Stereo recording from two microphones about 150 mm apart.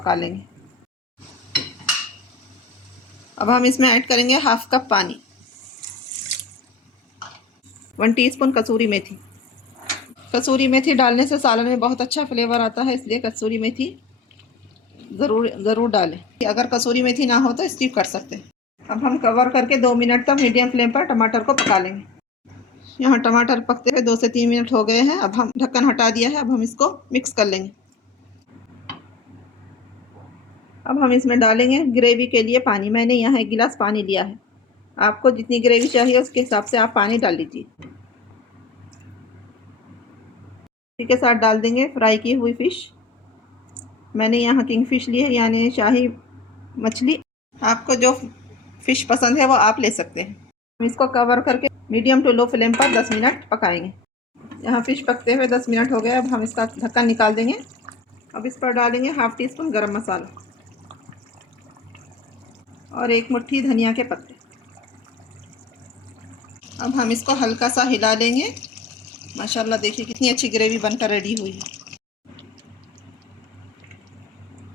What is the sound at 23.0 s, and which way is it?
Speech, 45° left (ahead or behind).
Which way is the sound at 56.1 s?
25° left (ahead or behind).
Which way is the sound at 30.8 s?
40° left (ahead or behind).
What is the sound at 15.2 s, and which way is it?
Speech, 40° left (ahead or behind).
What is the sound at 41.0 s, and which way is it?
Speech, 35° left (ahead or behind).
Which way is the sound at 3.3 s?
40° left (ahead or behind).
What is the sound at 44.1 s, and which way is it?
Speech, 40° left (ahead or behind).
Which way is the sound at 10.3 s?
35° left (ahead or behind).